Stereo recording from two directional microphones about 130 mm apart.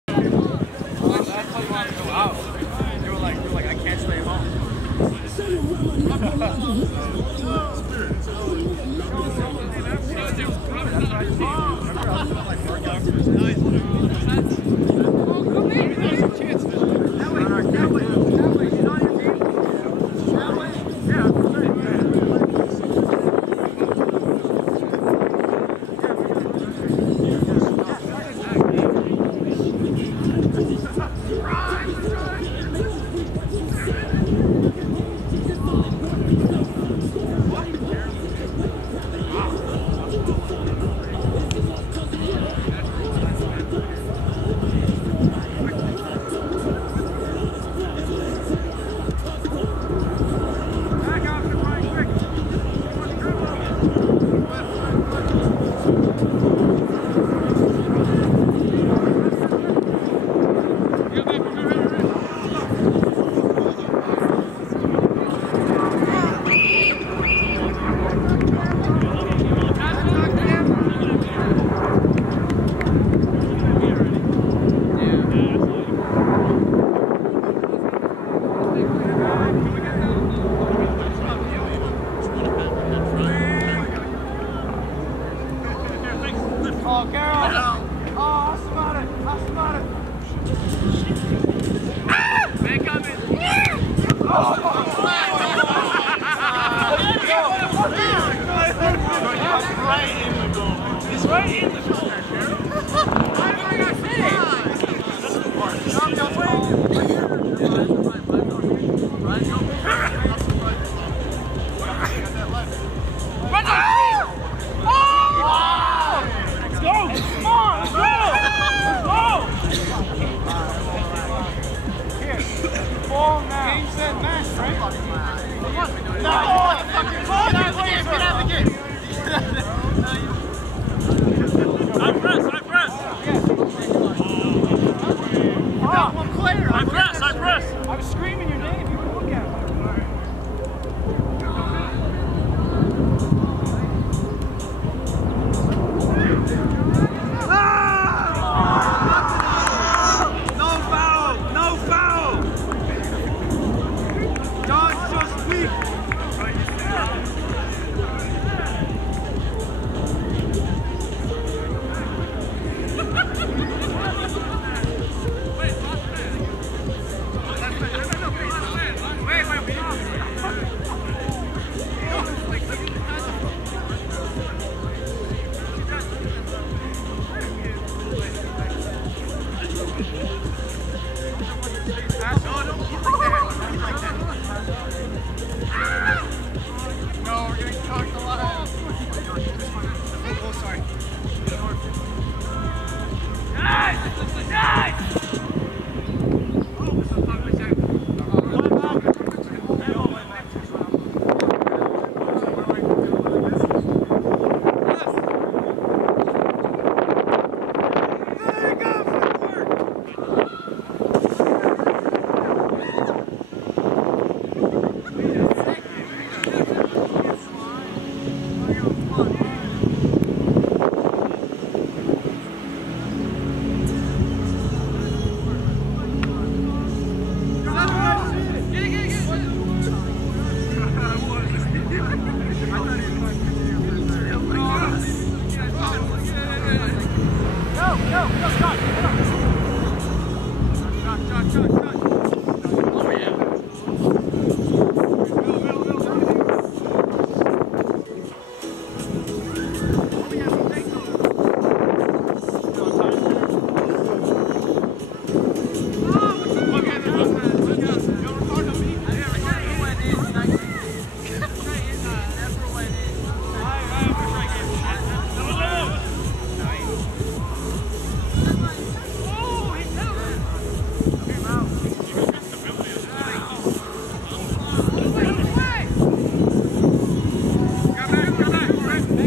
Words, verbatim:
You were like, you were like, I can't stay home. Oh, girl! Oh, I spot it! I spot it! Ah! Man coming! Yeah! Oh! Right in the goal. It's right in the goal. Why am I gonna say it? That's the part. Jump, jump, wait! Right, go. Run that! Go! Come on! Let's go! Let's go! Here. Ball now. Game, set, match, right? Come on. No! Get out of the game! Get out of the game! I press! I press! Oh, one player! I press! I press! I was screaming your name. You wouldn't look at me.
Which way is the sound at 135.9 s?
5° right (ahead or behind).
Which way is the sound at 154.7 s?
20° right (ahead or behind).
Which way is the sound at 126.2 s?
10° right (ahead or behind).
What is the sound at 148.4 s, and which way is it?
Run, 20° left (ahead or behind).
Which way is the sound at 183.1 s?
5° left (ahead or behind).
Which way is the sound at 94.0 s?
30° right (ahead or behind).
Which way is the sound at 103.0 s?
5° right (ahead or behind).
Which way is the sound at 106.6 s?
25° right (ahead or behind).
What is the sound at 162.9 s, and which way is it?
Music, 15° left (ahead or behind).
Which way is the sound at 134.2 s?
20° right (ahead or behind).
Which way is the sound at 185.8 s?
5° left (ahead or behind).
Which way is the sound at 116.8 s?
20° right (ahead or behind).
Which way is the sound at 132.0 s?
5° left (ahead or behind).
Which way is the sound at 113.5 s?
Centre (ahead or behind).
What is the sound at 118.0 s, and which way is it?
Run, centre (ahead or behind).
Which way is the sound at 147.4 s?
25° right (ahead or behind).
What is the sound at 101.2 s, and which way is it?
Music, 15° right (ahead or behind).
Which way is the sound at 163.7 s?
25° left (ahead or behind).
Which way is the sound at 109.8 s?
10° left (ahead or behind).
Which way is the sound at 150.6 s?
20° right (ahead or behind).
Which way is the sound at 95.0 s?
10° right (ahead or behind).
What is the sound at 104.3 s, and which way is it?
Vehicle, 20° right (ahead or behind).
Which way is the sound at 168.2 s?
15° left (ahead or behind).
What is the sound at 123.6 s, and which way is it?
Music, 20° right (ahead or behind).